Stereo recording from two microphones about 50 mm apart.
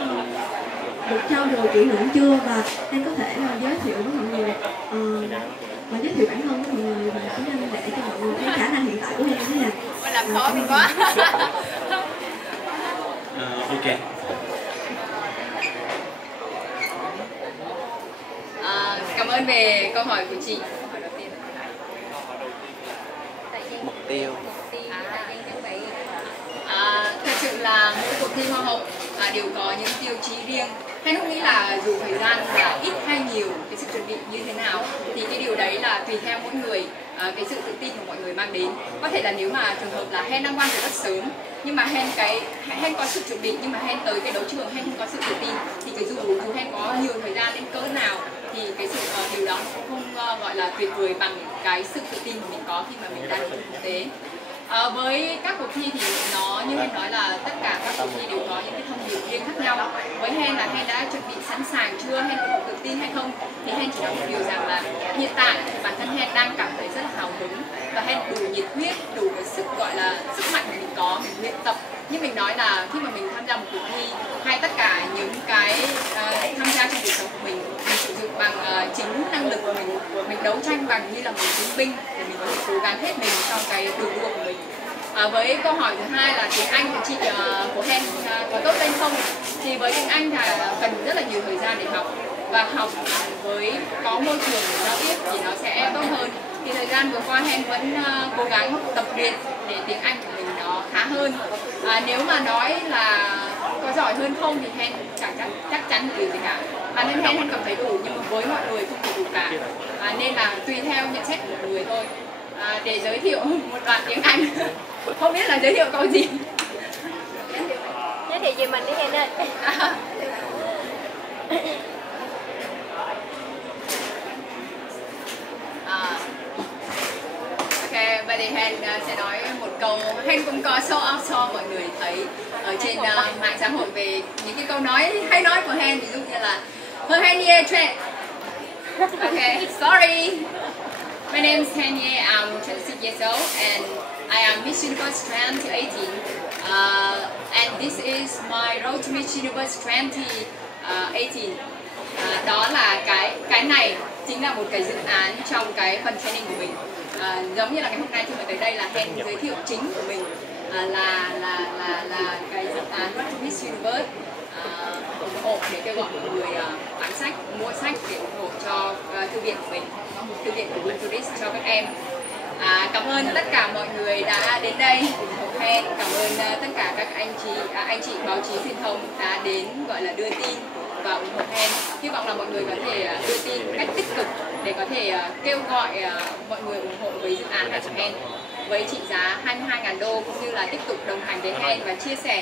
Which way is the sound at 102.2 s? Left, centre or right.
Centre.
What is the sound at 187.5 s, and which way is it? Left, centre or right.
A woman's voice, centre.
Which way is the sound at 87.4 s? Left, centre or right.
Centre.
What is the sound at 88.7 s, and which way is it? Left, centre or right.
A woman's voice, centre.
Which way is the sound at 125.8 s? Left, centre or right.
Centre.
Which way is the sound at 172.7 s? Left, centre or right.
Centre.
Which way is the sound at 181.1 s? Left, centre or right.
Centre.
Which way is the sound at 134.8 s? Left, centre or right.
Centre.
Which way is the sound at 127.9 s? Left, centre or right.
Centre.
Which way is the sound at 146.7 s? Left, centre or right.
Centre.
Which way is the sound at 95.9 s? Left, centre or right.
Centre.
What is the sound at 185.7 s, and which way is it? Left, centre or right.
A woman's voice, centre.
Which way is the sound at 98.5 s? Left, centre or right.
Centre.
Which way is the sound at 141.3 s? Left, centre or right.
Centre.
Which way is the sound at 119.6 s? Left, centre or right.
Centre.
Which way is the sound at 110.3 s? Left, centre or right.
Centre.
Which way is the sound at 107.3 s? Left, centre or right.
Centre.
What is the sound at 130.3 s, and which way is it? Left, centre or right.
A woman's voice, centre.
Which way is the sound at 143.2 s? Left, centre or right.
Centre.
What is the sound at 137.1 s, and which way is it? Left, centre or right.
A woman's voice, centre.